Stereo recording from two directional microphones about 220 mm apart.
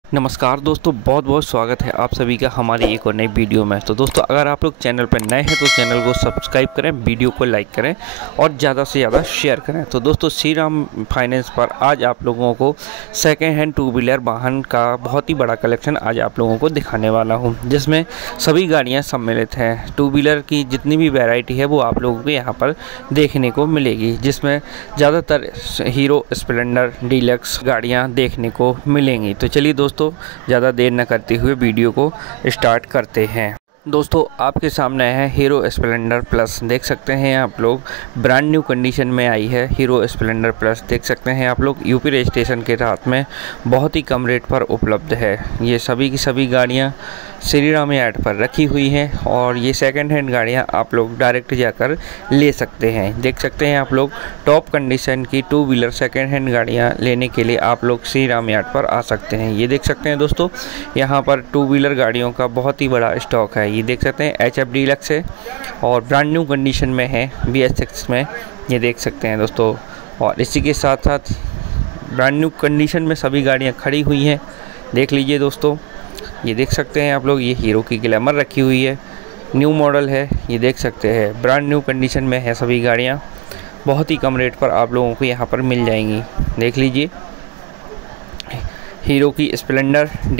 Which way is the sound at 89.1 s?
35° right (ahead or behind).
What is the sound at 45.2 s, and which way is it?
Speech, 35° right (ahead or behind).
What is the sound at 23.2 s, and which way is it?
A man's voice, 40° right (ahead or behind).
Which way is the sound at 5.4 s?
Centre (ahead or behind).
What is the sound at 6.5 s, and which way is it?
Speech, 40° right (ahead or behind).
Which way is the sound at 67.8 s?
35° right (ahead or behind).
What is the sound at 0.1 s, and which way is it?
Speech, 40° right (ahead or behind).